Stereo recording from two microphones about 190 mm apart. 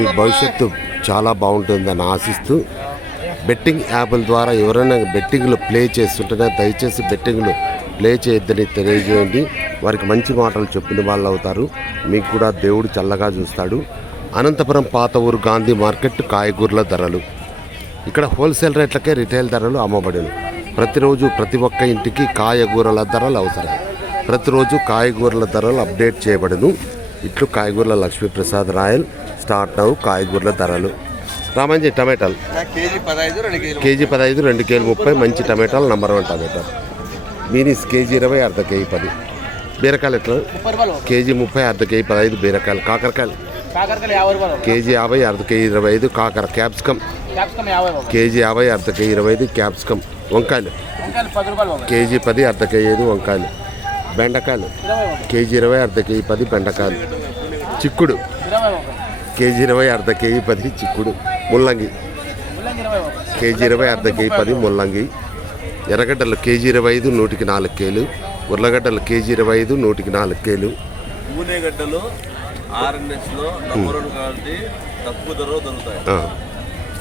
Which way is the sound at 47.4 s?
30° left (ahead or behind).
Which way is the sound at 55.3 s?
10° right (ahead or behind).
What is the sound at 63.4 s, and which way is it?
Speech, 10° right (ahead or behind).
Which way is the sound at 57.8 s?
10° right (ahead or behind).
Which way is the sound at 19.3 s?
10° right (ahead or behind).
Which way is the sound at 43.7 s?
45° left (ahead or behind).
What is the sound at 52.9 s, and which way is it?
Speech, 25° right (ahead or behind).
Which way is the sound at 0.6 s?
15° left (ahead or behind).